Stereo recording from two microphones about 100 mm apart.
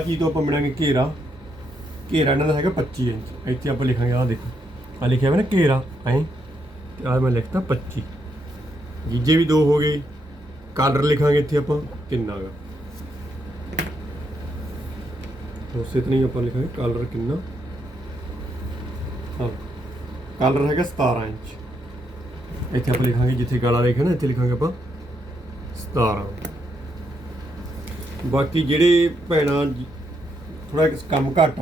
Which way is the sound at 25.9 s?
35° right (ahead or behind).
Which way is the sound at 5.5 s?
55° right (ahead or behind).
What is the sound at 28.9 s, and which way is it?
Speech, 30° right (ahead or behind).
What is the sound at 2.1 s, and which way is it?
Speech, 50° right (ahead or behind).